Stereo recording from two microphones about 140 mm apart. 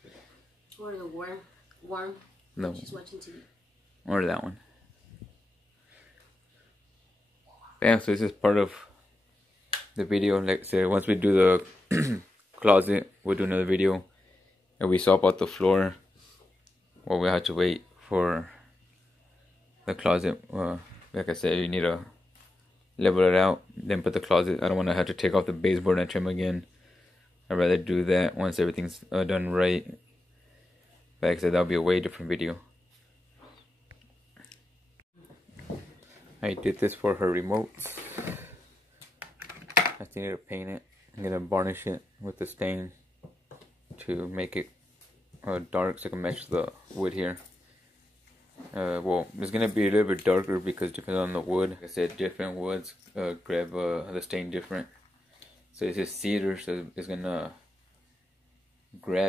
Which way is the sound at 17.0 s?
Centre (ahead or behind).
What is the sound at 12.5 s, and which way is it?
Speech, 10° right (ahead or behind).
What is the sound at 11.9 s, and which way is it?
Throat clearing, 20° right (ahead or behind).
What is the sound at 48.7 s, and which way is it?
Speech, 10° right (ahead or behind).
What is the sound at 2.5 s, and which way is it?
Speech, 5° left (ahead or behind).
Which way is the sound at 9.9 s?
5° right (ahead or behind).